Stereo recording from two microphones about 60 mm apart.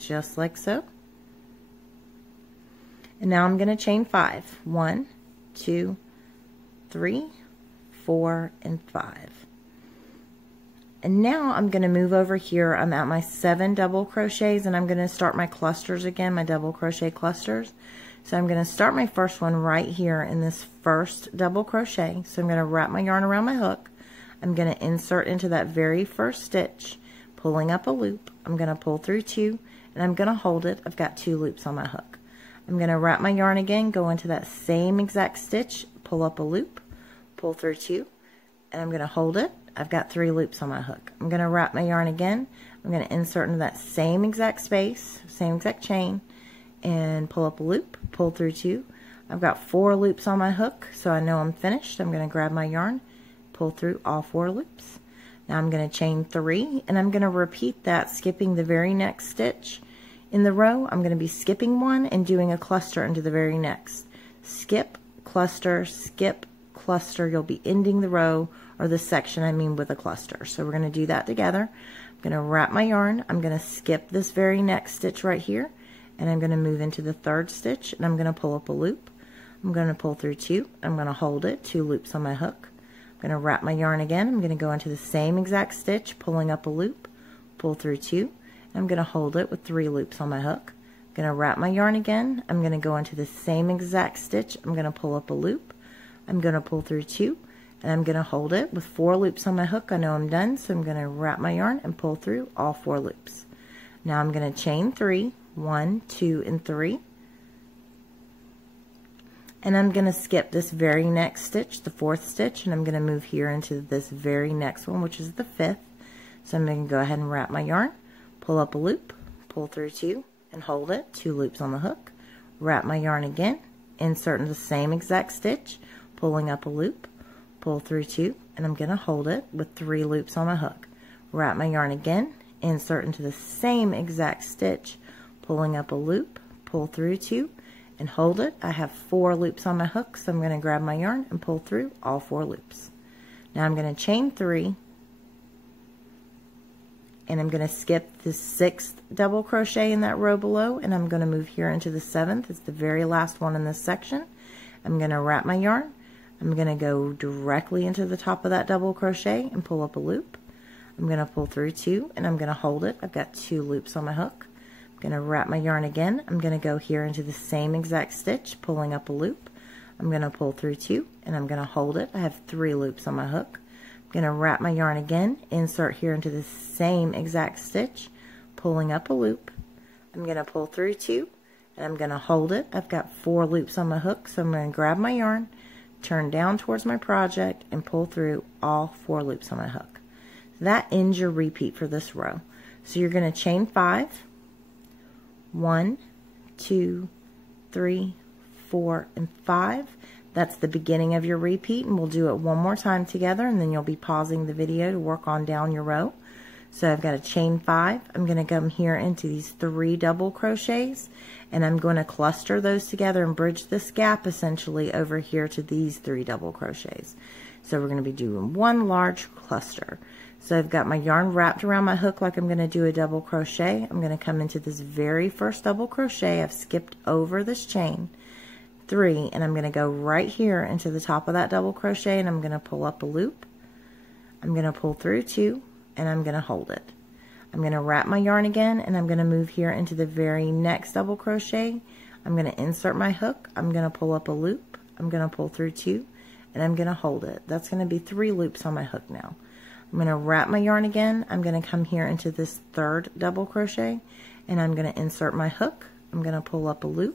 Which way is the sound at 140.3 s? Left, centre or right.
Left.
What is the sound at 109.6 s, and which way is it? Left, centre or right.
Speech, left.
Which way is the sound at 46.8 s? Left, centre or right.
Left.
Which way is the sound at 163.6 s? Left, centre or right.
Left.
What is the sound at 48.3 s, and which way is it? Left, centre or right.
Speech, left.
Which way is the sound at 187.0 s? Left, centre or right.
Left.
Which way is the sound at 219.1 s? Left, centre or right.
Left.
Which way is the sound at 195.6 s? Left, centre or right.
Left.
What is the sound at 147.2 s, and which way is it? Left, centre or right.
A woman's voice, left.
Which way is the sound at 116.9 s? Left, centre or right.
Left.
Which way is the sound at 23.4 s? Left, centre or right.
Left.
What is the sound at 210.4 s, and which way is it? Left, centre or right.
Speech, left.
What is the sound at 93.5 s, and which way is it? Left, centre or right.
Speech, left.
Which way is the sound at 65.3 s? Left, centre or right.
Left.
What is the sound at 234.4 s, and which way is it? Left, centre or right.
Speech, left.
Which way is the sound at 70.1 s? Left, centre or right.
Centre.